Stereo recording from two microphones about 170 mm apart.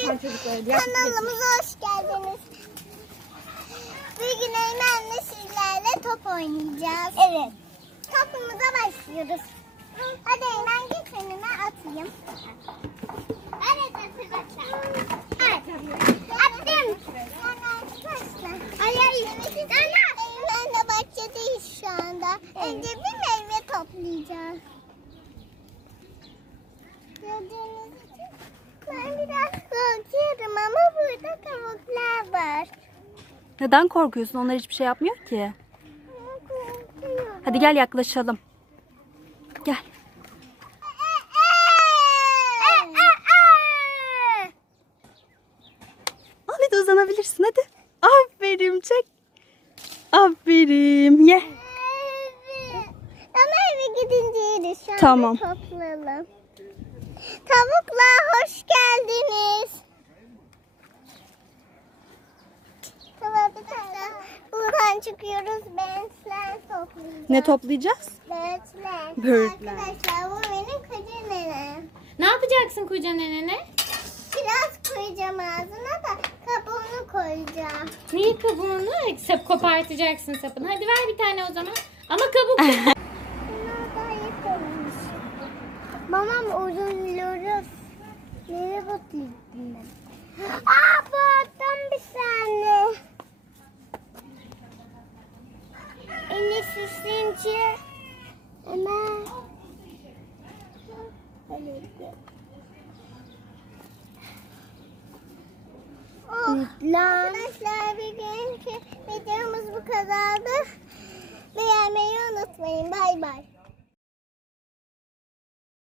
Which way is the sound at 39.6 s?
5° right (ahead or behind).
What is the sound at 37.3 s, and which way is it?
Speech, 10° right (ahead or behind).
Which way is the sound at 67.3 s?
25° right (ahead or behind).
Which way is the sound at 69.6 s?
5° right (ahead or behind).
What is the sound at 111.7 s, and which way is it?
Child singing, 35° right (ahead or behind).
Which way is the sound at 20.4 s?
30° right (ahead or behind).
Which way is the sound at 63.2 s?
Centre (ahead or behind).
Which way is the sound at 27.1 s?
40° left (ahead or behind).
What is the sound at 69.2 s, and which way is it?
Speech, 25° right (ahead or behind).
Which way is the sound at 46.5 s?
Centre (ahead or behind).